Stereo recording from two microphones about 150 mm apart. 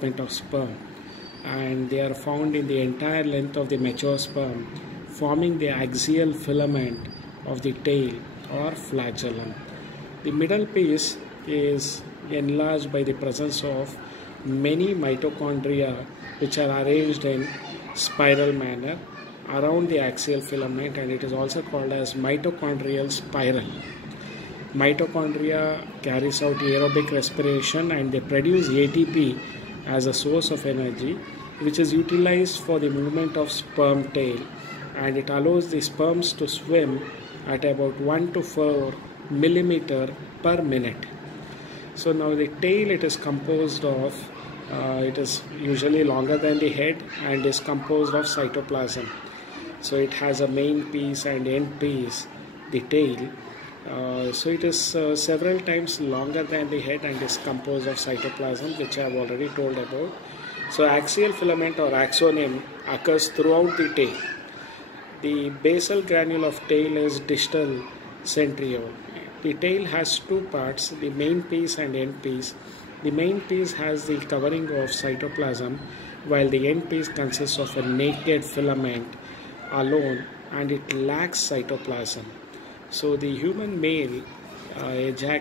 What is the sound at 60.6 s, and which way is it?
Speech, 50° left (ahead or behind).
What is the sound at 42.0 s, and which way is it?
Speech, 45° left (ahead or behind).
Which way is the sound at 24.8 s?
45° left (ahead or behind).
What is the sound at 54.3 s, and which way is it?
Speech, 45° left (ahead or behind).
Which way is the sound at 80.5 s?
50° left (ahead or behind).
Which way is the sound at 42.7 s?
50° left (ahead or behind).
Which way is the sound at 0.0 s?
45° left (ahead or behind).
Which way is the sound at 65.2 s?
45° left (ahead or behind).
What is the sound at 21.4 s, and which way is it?
Speech, 45° left (ahead or behind).